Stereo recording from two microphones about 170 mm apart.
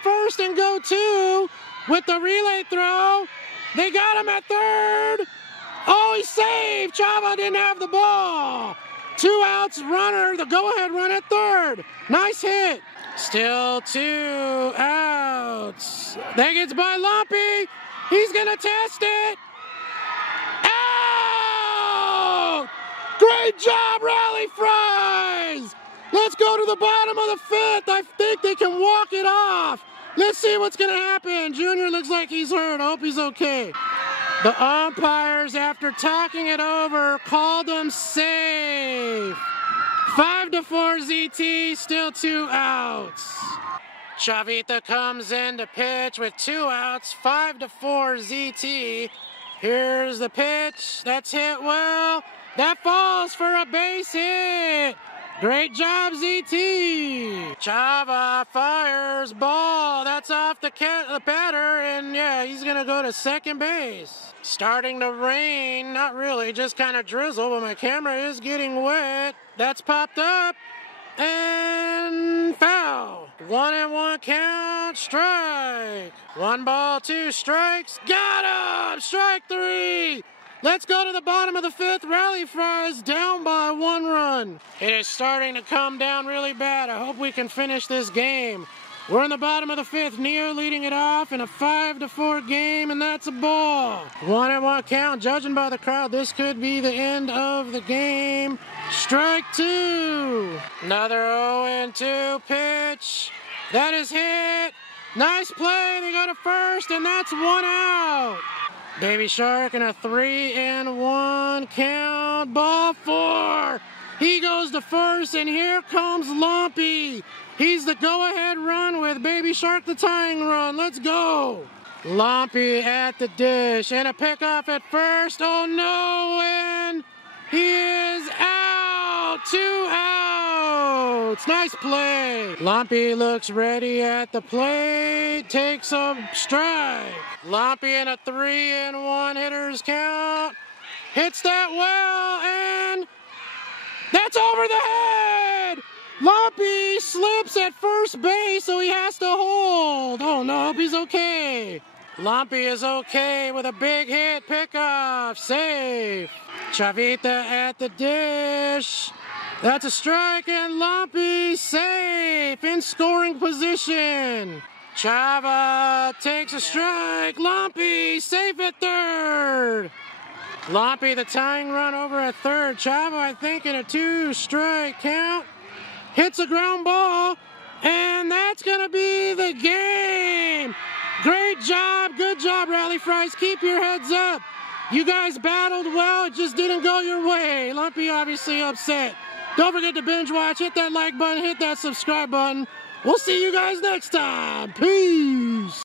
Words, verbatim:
first and go two with the relay throw. They got him at third. Oh, he's saved. Chava didn't have the ball. Two outs, runner, the go-ahead run at third. Nice hit. Still two outs. That gets by Lumpy. He's going to test it. Out! Great job, Rally Fries. Let's go to the bottom of the fifth. I think they can walk it off. Let's see what's going to happen. Junior looks like he's hurt. I hope he's okay. The umpires, after talking it over, called him safe. Five to four Z T, still two outs. Chavita comes in to pitch with two outs, five to four Z T. Here's the pitch. That's hit well. That falls for a base hit. Great job, Z T. Chava fires ball. That's off the, the batter, and yeah, he's gonna go to second base. Starting to rain, not really, just kind of drizzle, but my camera is getting wet. That's popped up, and foul. One and one count, strike. One ball, two strikes, got him, strike three. Let's go to the bottom of the fifth. Rally Fries down by one run. It is starting to come down really bad. I hope we can finish this game. We're in the bottom of the fifth. Neo leading it off in a five to four game, and that's a ball. One and one count. Judging by the crowd, this could be the end of the game. Strike two. Another oh and two pitch. That is hit. Nice play. They go to first, and that's one out. Baby Shark in a three and one count. Ball four. He goes to first, and here comes Lumpy. He's the go-ahead run with Baby Shark the tying run. Let's go. Lumpy at the dish, and a pickoff at first. Oh no, and he is out. Two outs. Nice play. Lumpy looks ready at the plate. Takes a strike. Lumpy in a three and one hitters count. Hits that well, and that's over the head. Lumpy slips at first base, so he has to hold. Oh no, I hope he's okay. Lumpy is okay with a big hit, pickoff, safe. Chavita at the dish. That's a strike, and Lumpy safe in scoring position. Chava takes a strike. Lumpy safe at third. Lumpy the tying run over at third. Chava, I think, in a two-strike count. Hits a ground ball, and that's going to be the game. Great job. Good job, Rally Fries. Keep your heads up. You guys battled well. It just didn't go your way. Lumpy obviously upset. Don't forget to binge watch. Hit that like button. Hit that subscribe button. We'll see you guys next time. Peace.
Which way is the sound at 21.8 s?
10° left (ahead or behind).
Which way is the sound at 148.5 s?
10° left (ahead or behind).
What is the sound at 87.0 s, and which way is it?
Speech, 30° left (ahead or behind).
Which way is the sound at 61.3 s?
25° left (ahead or behind).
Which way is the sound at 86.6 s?
45° left (ahead or behind).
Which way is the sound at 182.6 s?
30° left (ahead or behind).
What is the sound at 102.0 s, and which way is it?
Speech, 30° left (ahead or behind).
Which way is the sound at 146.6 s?
10° left (ahead or behind).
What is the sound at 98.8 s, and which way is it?
Speech, 10° left (ahead or behind).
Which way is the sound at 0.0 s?
30° left (ahead or behind).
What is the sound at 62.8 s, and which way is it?
Speech, 10° left (ahead or behind).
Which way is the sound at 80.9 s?
10° left (ahead or behind).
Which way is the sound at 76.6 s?
10° left (ahead or behind).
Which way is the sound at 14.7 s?
30° left (ahead or behind).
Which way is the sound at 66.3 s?
10° left (ahead or behind).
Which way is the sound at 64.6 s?
30° left (ahead or behind).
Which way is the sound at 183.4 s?
10° left (ahead or behind).